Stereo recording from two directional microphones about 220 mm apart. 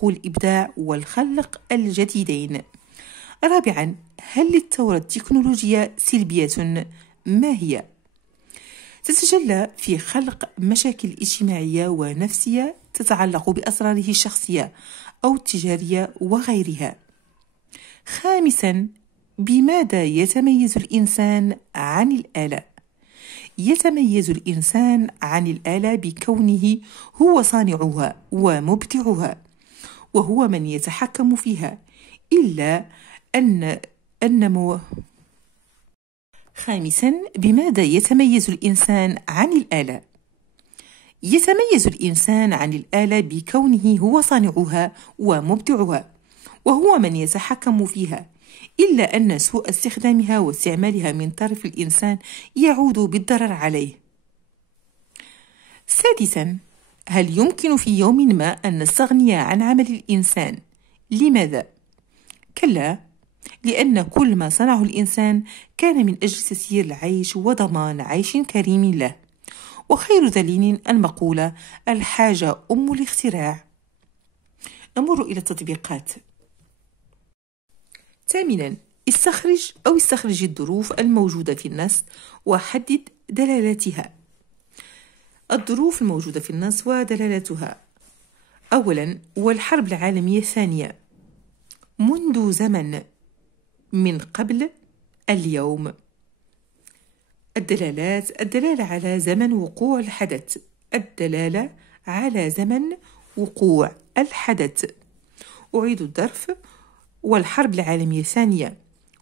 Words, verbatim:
والإبداع والخلق الجديدين. رابعا، هل للثورة التكنولوجية سلبيات؟ ما هي؟ تتجلى في خلق مشاكل اجتماعية ونفسية تتعلق بأسراره الشخصية أو التجارية وغيرها. خامسا، بماذا يتميز الإنسان عن الآلة؟ يتميز الإنسان عن الآلة بكونه هو صانعها ومبدعها، وهو من يتحكم فيها، إلا أن النمو خامسا، بماذا يتميز الإنسان عن الآلة؟ يتميز الإنسان عن الآلة بكونه هو صانعها ومبدعها، وهو من يتحكم فيها، إلا أن سوء استخدامها واستعمالها من طرف الإنسان يعود بالضرر عليه. سادسا، هل يمكن في يوم ما أن نستغني عن عمل الإنسان؟ لماذا؟ كلا، لأن كل ما صنعه الإنسان كان من أجل تسيير العيش وضمان عيش كريم له، وخير دليل المقولة الحاجة أم الاختراع. نمر إلى التطبيقات. ثامنا، استخرج أو استخرج الظروف الموجودة في النص وحدد دلالاتها. الظروف الموجودة في النص ودلالاتها. أولا، والحرب العالمية الثانية منذ زمن، من قبل، اليوم. الدلالات: الدلالة على زمن وقوع الحدث، الدلالة على زمن وقوع الحدث. أعيد الظرف: والحرب العالمية الثانية،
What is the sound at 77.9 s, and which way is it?
Speech, 40° right (ahead or behind).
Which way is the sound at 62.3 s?
40° right (ahead or behind).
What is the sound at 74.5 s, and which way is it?
Speech, 40° right (ahead or behind).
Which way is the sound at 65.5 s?
40° right (ahead or behind).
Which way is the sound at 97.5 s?
45° right (ahead or behind).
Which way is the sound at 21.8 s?
40° right (ahead or behind).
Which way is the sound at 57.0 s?
40° right (ahead or behind).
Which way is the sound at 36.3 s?
35° right (ahead or behind).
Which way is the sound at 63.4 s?
40° right (ahead or behind).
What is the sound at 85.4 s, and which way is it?
Speech, 45° right (ahead or behind).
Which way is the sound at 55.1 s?
40° right (ahead or behind).